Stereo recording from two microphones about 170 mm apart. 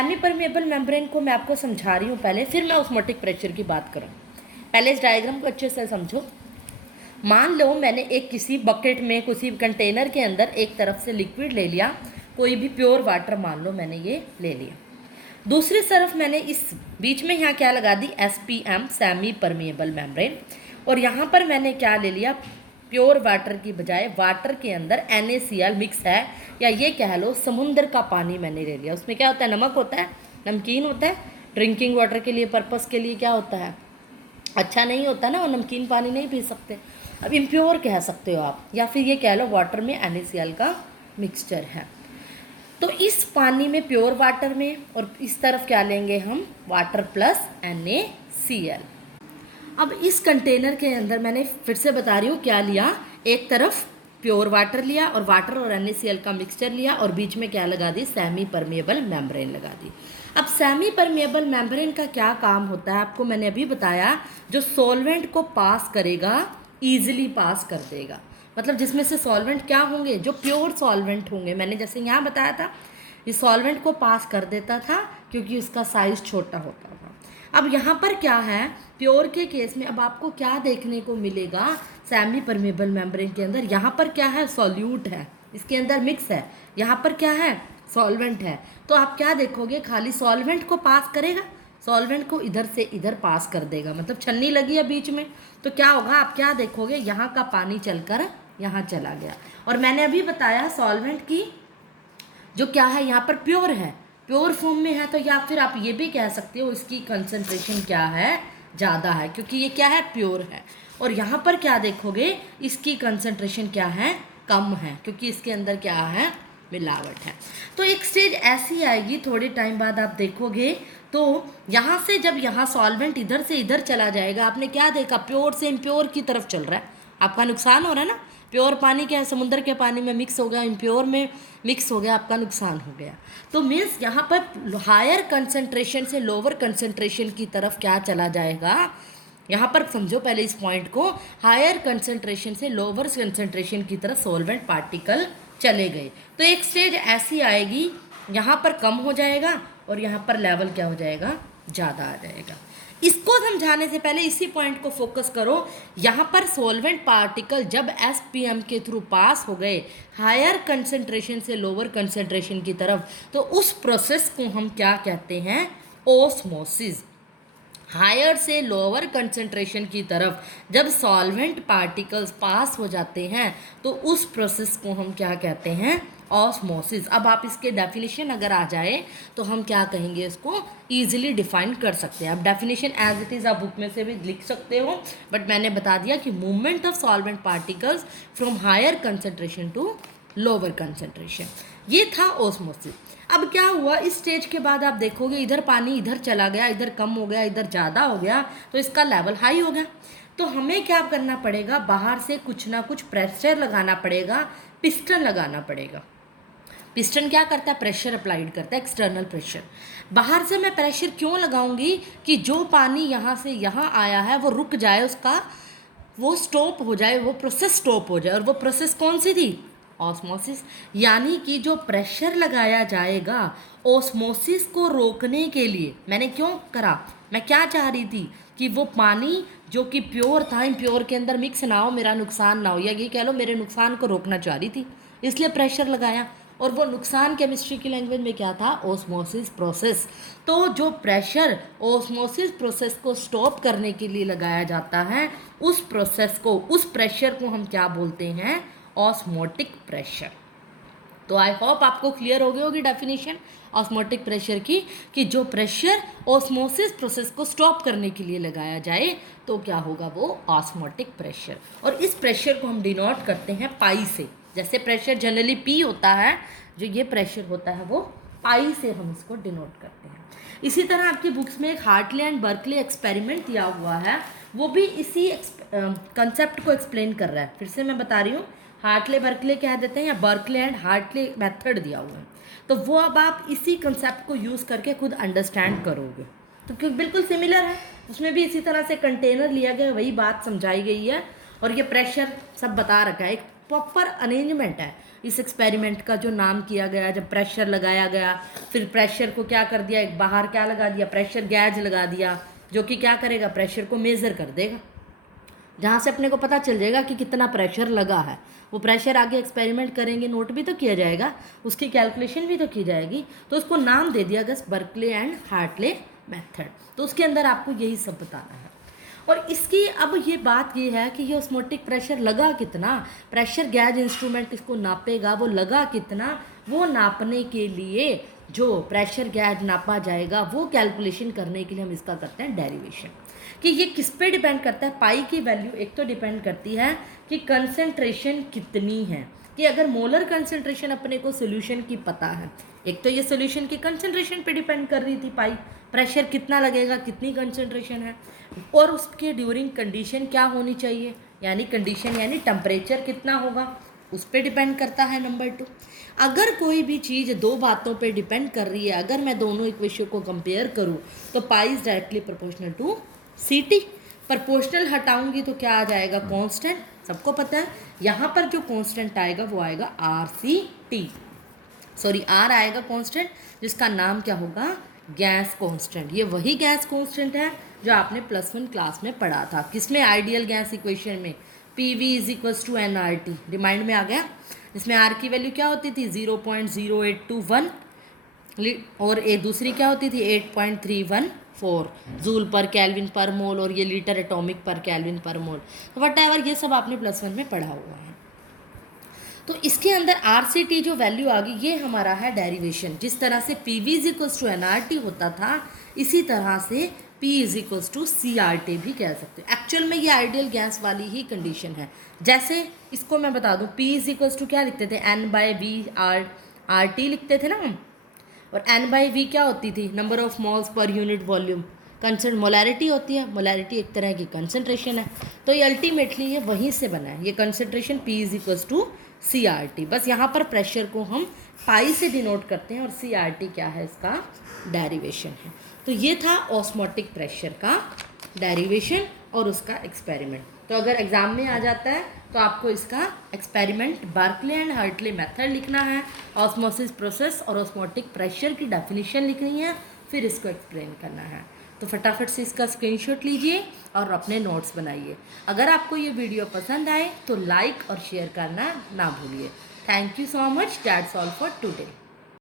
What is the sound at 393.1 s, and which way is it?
A woman's voice, 50° right (ahead or behind).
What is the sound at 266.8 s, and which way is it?
Speech, 55° right (ahead or behind).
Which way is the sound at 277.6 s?
70° right (ahead or behind).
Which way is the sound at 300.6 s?
75° right (ahead or behind).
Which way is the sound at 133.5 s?
70° right (ahead or behind).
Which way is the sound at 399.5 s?
55° right (ahead or behind).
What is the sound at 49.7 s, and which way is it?
A woman's voice, 70° right (ahead or behind).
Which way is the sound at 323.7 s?
55° right (ahead or behind).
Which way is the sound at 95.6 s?
65° right (ahead or behind).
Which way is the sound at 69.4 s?
65° right (ahead or behind).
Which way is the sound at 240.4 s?
70° right (ahead or behind).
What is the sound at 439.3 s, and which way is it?
A woman's voice, 55° right (ahead or behind).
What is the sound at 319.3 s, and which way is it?
A woman's voice, 65° right (ahead or behind).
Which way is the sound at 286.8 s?
75° right (ahead or behind).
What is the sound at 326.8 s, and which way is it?
A woman's voice, 70° right (ahead or behind).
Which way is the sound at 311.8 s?
70° right (ahead or behind).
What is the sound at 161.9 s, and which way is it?
A woman's voice, 55° right (ahead or behind).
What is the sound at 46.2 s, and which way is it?
A woman's voice, 50° right (ahead or behind).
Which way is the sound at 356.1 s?
60° right (ahead or behind).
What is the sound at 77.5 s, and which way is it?
A woman's voice, 70° right (ahead or behind).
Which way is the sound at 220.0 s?
60° right (ahead or behind).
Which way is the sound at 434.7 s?
50° right (ahead or behind).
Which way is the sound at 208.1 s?
65° right (ahead or behind).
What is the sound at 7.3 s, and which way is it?
A woman's voice, 55° right (ahead or behind).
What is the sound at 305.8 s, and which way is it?
A woman's voice, 50° right (ahead or behind).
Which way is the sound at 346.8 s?
65° right (ahead or behind).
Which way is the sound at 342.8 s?
75° right (ahead or behind).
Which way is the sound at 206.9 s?
65° right (ahead or behind).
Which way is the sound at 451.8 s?
65° right (ahead or behind).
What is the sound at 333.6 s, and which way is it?
A woman's voice, 70° right (ahead or behind).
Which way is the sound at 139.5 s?
70° right (ahead or behind).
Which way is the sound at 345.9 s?
65° right (ahead or behind).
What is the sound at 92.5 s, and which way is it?
A woman's voice, 55° right (ahead or behind).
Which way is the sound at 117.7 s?
75° right (ahead or behind).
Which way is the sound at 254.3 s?
55° right (ahead or behind).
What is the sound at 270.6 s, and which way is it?
A woman's voice, 75° right (ahead or behind).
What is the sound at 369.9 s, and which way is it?
A woman's voice, 60° right (ahead or behind).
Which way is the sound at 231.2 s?
60° right (ahead or behind).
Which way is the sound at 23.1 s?
65° right (ahead or behind).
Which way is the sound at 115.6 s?
65° right (ahead or behind).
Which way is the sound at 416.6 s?
70° right (ahead or behind).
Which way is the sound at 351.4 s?
75° right (ahead or behind).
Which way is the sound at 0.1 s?
60° right (ahead or behind).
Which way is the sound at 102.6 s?
60° right (ahead or behind).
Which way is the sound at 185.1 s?
60° right (ahead or behind).